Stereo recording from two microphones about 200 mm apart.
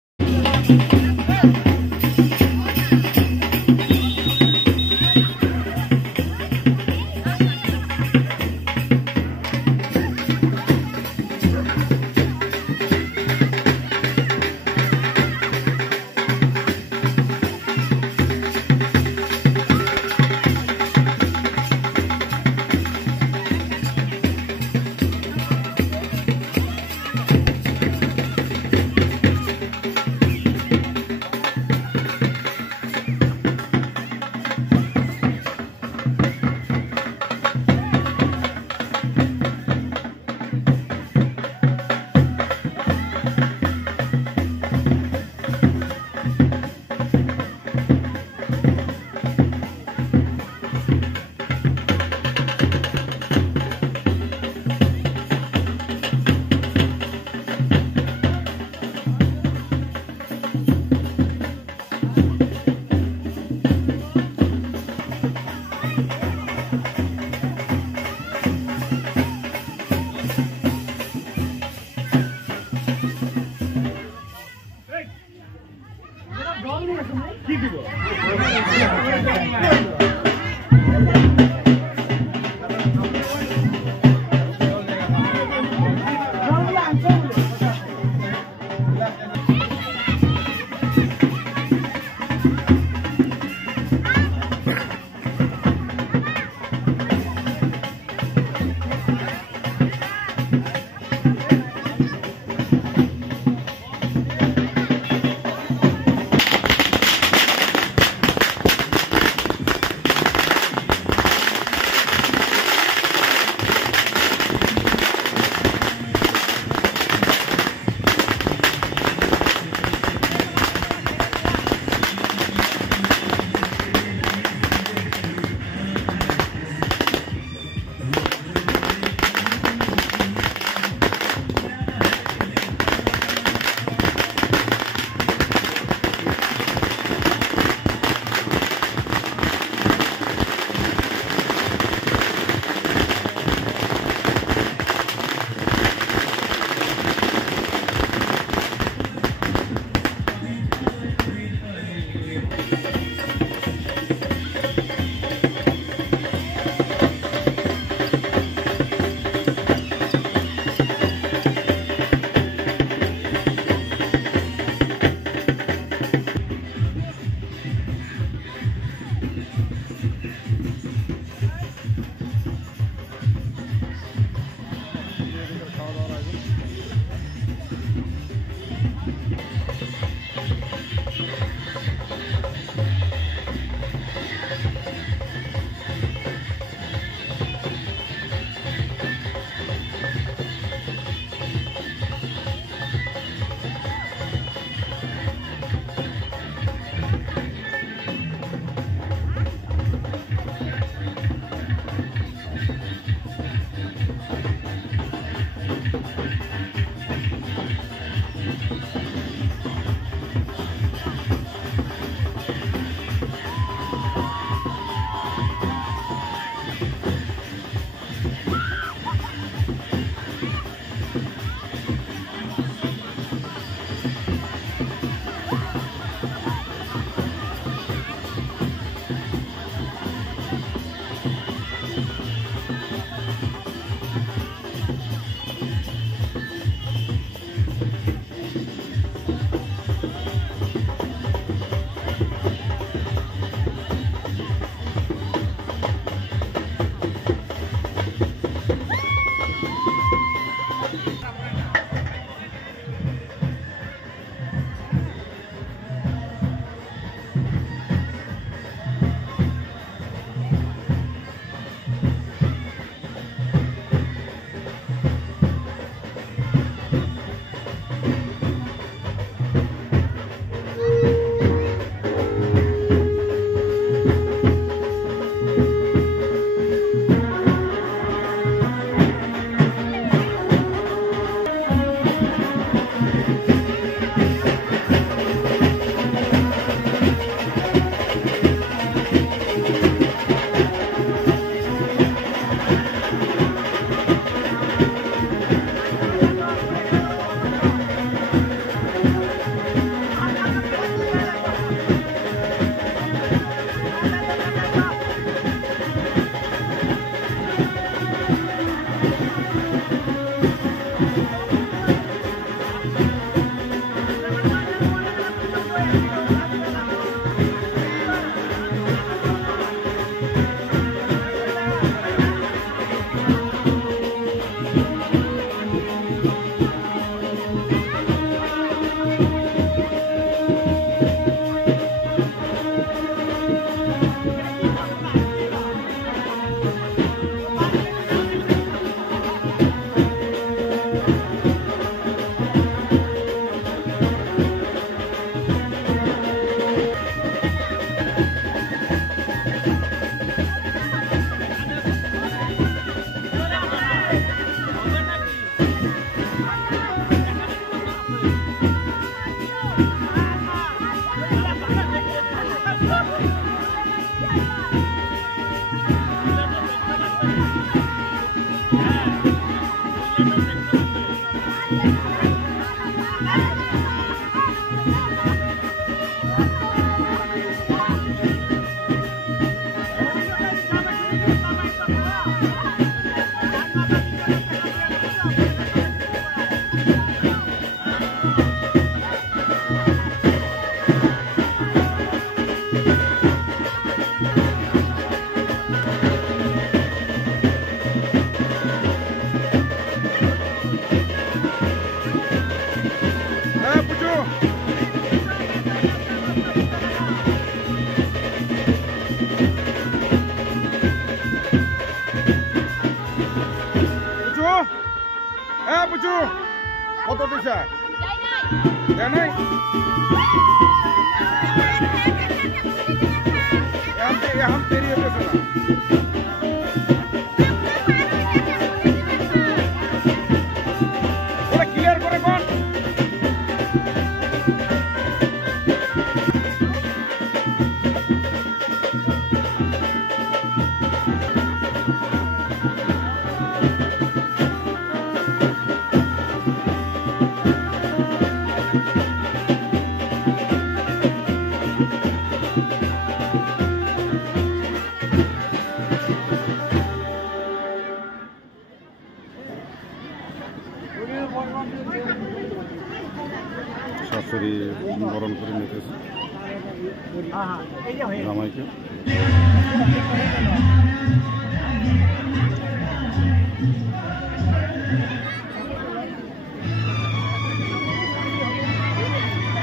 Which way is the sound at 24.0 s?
60° left (ahead or behind).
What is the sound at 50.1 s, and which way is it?
Music, 60° left (ahead or behind).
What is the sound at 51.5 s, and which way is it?
Music, 60° left (ahead or behind).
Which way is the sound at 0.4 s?
40° left (ahead or behind).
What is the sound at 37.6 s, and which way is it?
Music, 60° left (ahead or behind).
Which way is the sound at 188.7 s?
60° left (ahead or behind).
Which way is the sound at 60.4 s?
50° left (ahead or behind).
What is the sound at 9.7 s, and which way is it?
Music, 55° left (ahead or behind).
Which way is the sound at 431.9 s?
Centre (ahead or behind).